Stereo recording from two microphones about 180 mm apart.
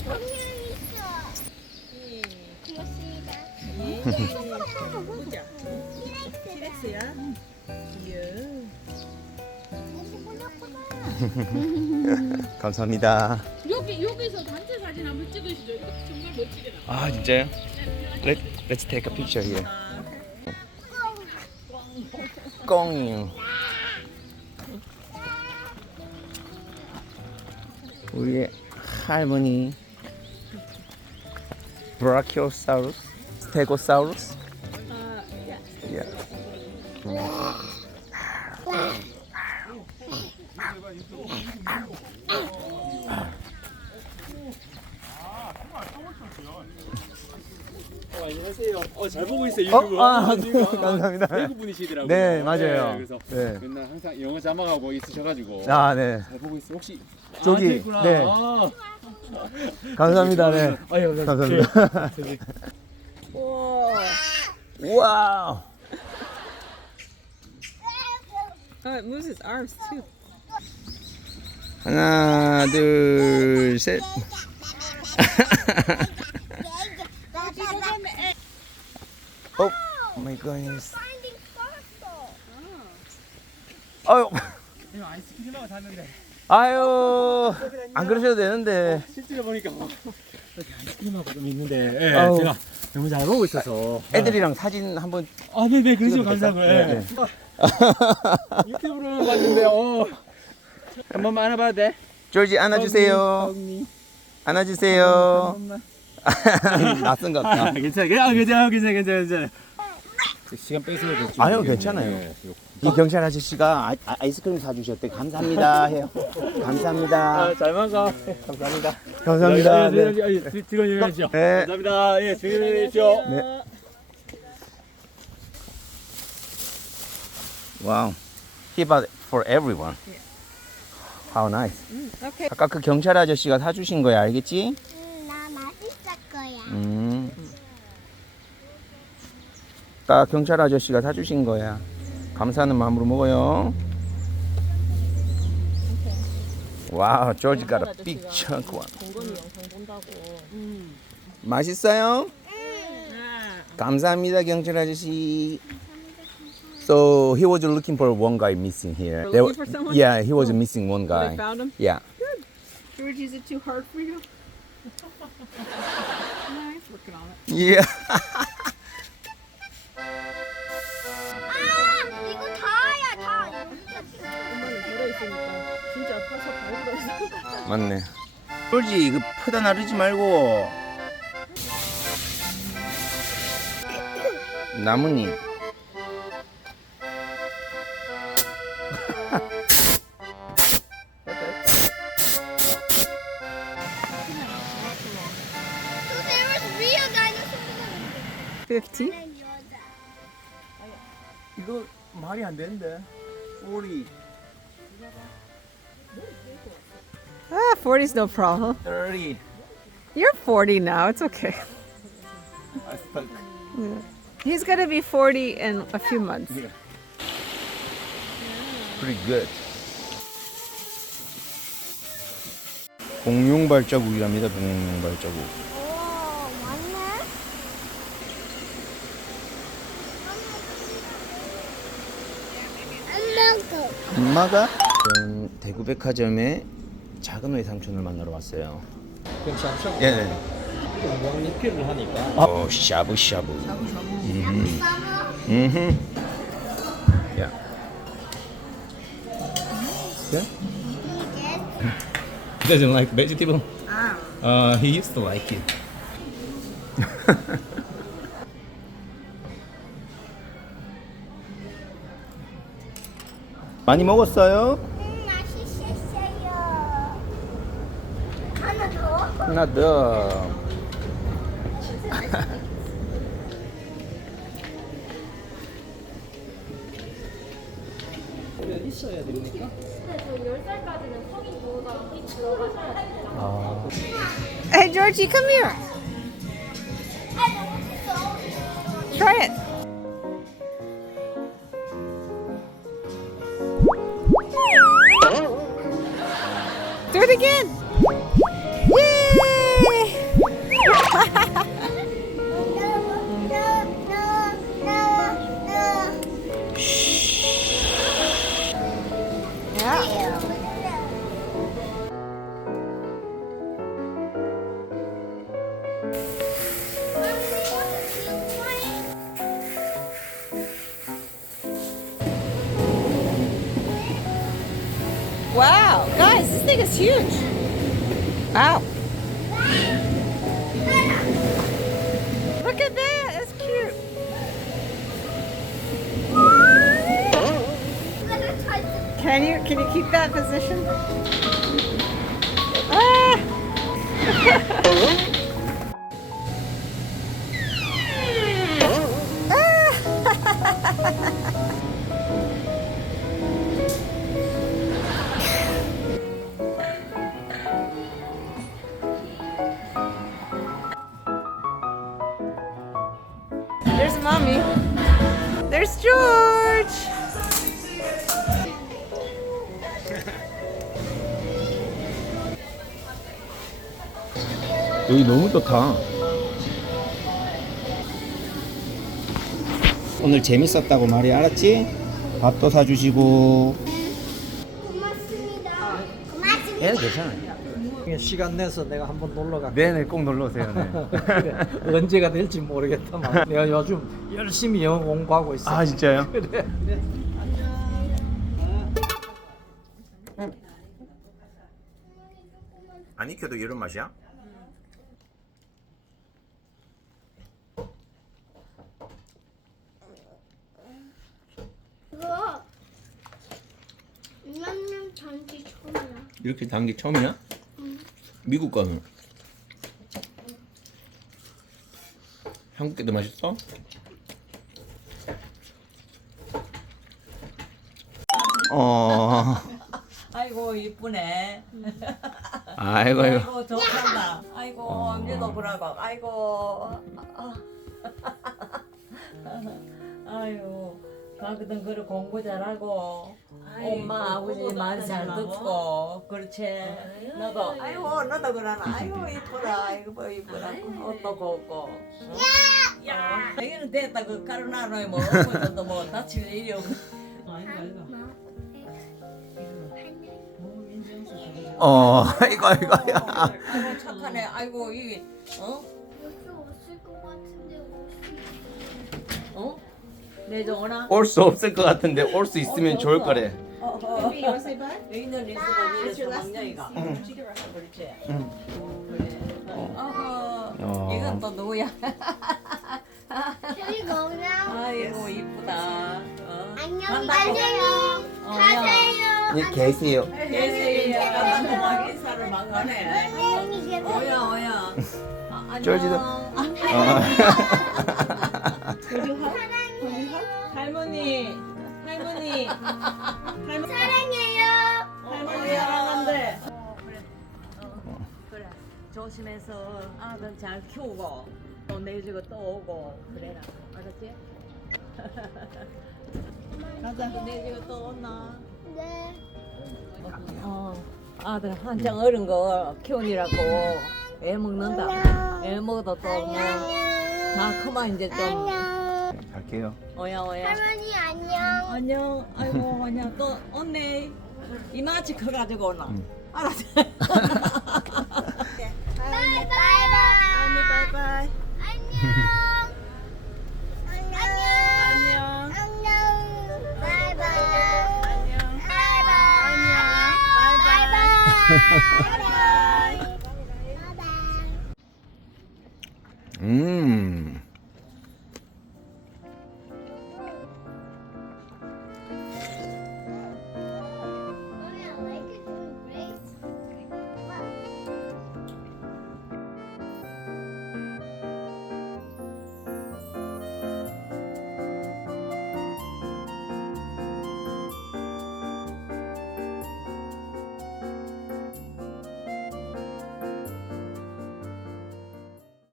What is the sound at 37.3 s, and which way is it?
Grunt, 10° right (ahead or behind).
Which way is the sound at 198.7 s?
15° right (ahead or behind).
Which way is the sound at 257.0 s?
10° left (ahead or behind).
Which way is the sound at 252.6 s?
40° left (ahead or behind).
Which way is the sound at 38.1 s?
20° right (ahead or behind).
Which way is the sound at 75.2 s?
5° left (ahead or behind).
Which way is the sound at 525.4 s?
15° right (ahead or behind).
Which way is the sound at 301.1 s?
20° right (ahead or behind).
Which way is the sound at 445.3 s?
20° right (ahead or behind).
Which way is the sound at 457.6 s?
50° right (ahead or behind).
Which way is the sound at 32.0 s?
10° left (ahead or behind).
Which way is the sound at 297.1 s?
10° right (ahead or behind).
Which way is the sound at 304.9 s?
15° right (ahead or behind).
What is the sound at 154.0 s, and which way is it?
A man's voice, 20° right (ahead or behind).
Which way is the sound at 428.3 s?
10° left (ahead or behind).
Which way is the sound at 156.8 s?
20° right (ahead or behind).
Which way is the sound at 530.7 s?
90° right.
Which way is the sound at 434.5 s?
25° right (ahead or behind).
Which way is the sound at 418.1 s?
65° right (ahead or behind).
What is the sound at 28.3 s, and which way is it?
Speech, 20° left (ahead or behind).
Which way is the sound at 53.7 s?
65° right (ahead or behind).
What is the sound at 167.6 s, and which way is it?
Speech, 20° right (ahead or behind).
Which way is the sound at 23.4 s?
15° left (ahead or behind).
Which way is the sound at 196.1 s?
65° right (ahead or behind).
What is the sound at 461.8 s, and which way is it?
Speech, 20° right (ahead or behind).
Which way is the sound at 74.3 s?
20° left (ahead or behind).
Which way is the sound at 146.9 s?
10° right (ahead or behind).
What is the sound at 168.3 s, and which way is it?
Music, 20° right (ahead or behind).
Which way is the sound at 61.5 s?
30° right (ahead or behind).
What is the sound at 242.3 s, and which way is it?
A man's voice, 5° right (ahead or behind).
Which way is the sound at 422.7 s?
75° right (ahead or behind).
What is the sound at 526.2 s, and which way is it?
Speech, 5° right (ahead or behind).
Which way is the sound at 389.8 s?
Centre (ahead or behind).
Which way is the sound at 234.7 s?
10° left (ahead or behind).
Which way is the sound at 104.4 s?
10° right (ahead or behind).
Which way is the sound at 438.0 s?
15° right (ahead or behind).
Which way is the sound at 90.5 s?
30° right (ahead or behind).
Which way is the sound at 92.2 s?
5° right (ahead or behind).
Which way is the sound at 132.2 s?
Centre (ahead or behind).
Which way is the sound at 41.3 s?
15° right (ahead or behind).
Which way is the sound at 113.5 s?
5° right (ahead or behind).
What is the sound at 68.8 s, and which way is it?
Speech, 80° right.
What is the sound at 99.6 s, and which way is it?
Speech, 15° right (ahead or behind).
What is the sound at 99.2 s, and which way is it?
Speech, 35° right (ahead or behind).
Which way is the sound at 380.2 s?
60° right (ahead or behind).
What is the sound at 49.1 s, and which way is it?
Speech, 35° right (ahead or behind).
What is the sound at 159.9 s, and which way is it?
Speech, 15° right (ahead or behind).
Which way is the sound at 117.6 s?
Centre (ahead or behind).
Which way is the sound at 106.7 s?
5° left (ahead or behind).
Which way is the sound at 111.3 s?
15° left (ahead or behind).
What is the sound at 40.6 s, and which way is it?
Bow-wow, 10° right (ahead or behind).